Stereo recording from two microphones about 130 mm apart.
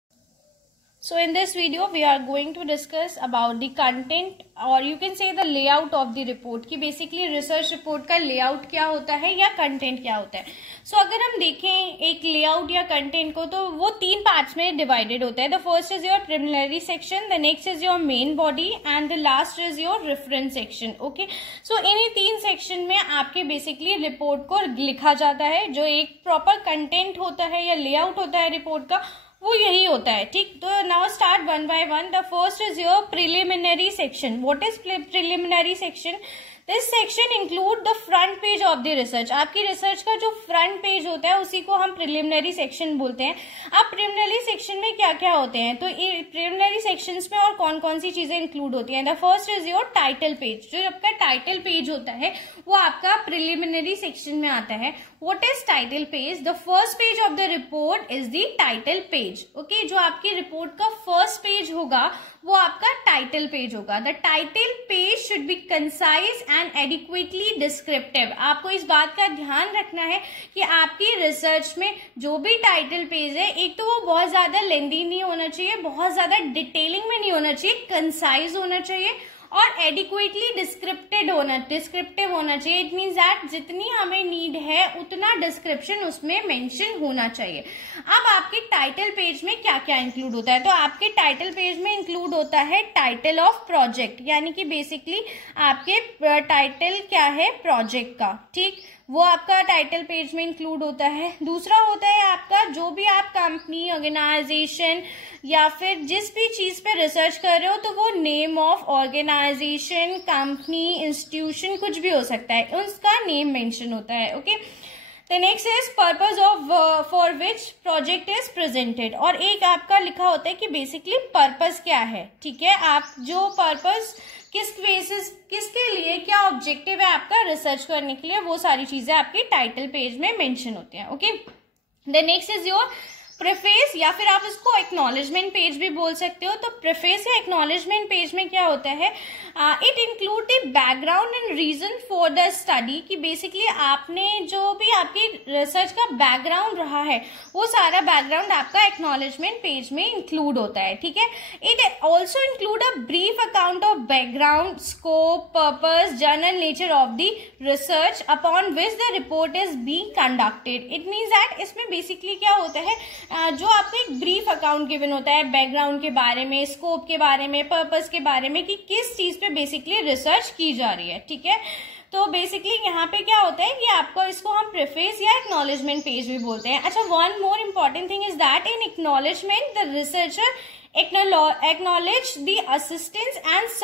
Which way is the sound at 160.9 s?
70° right (ahead or behind).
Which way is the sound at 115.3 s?
65° right (ahead or behind).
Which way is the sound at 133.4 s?
70° right (ahead or behind).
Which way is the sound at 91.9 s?
90° right.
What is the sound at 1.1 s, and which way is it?
A woman's voice, 50° right (ahead or behind).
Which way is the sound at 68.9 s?
60° right (ahead or behind).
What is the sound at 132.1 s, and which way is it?
A woman's voice, 75° right (ahead or behind).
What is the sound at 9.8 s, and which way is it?
A woman's voice, 65° right (ahead or behind).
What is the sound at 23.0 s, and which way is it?
A woman's voice, 50° right (ahead or behind).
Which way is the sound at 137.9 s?
75° right (ahead or behind).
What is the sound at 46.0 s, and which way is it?
A woman's voice, 55° right (ahead or behind).